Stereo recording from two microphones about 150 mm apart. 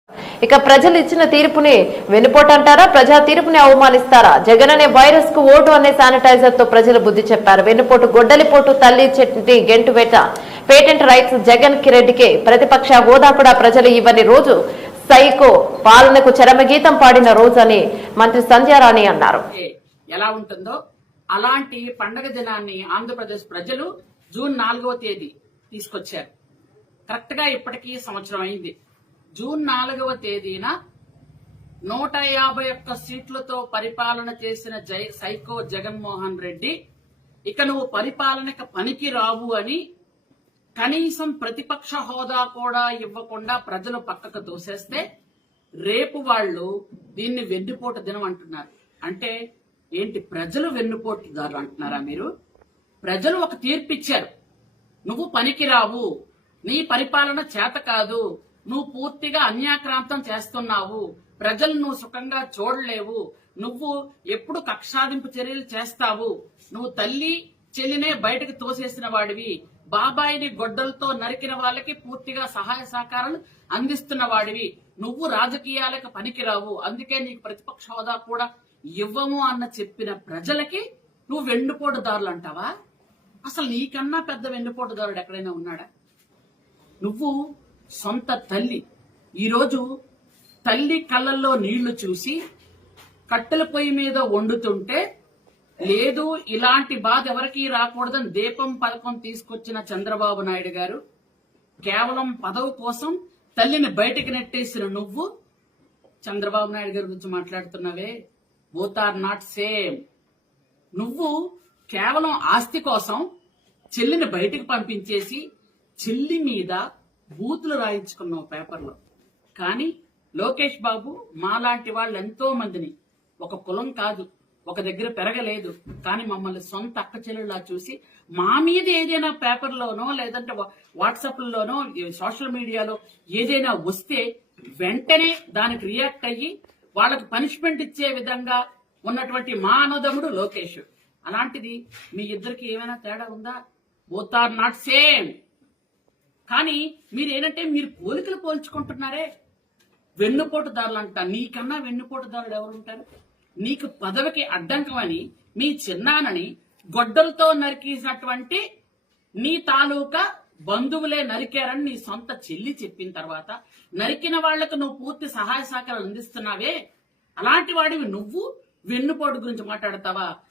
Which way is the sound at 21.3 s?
20° left (ahead or behind).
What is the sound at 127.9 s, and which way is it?
A woman's voice, 15° left (ahead or behind).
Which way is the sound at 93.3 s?
15° left (ahead or behind).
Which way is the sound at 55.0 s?
15° left (ahead or behind).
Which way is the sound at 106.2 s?
15° left (ahead or behind).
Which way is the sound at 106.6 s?
15° left (ahead or behind).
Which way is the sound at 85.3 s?
15° left (ahead or behind).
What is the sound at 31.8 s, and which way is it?
Speech, 15° left (ahead or behind).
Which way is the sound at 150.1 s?
15° left (ahead or behind).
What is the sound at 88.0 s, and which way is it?
Speech, 15° left (ahead or behind).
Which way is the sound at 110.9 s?
15° left (ahead or behind).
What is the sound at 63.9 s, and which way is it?
Speech, 15° left (ahead or behind).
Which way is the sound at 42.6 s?
15° left (ahead or behind).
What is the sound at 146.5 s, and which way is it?
A woman's voice, 10° left (ahead or behind).